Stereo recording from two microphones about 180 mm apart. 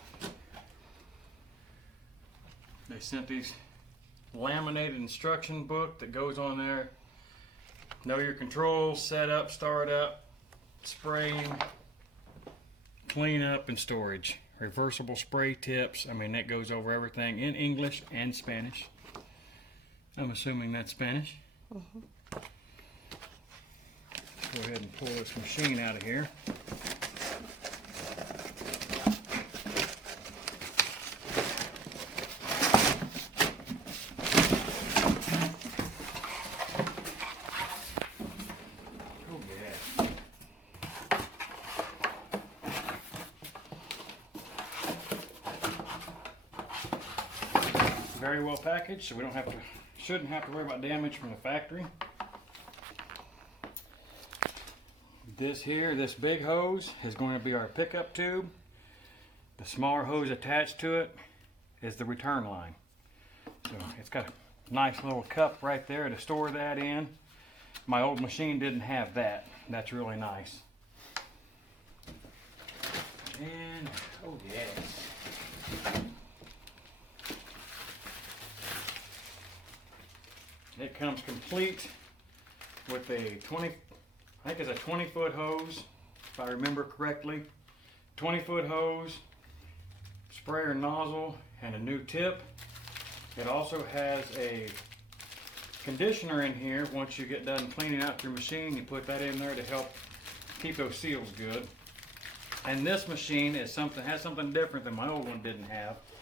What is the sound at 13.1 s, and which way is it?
Speech, 70° left (ahead or behind).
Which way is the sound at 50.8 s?
10° left (ahead or behind).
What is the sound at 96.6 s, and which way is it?
Speech, 10° left (ahead or behind).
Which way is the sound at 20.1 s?
70° left (ahead or behind).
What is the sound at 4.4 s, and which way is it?
Speech, 25° left (ahead or behind).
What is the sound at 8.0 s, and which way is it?
Speech, 25° left (ahead or behind).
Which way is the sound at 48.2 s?
10° left (ahead or behind).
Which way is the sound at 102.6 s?
5° left (ahead or behind).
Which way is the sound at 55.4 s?
30° left (ahead or behind).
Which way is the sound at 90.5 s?
10° left (ahead or behind).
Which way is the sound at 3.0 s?
Centre (ahead or behind).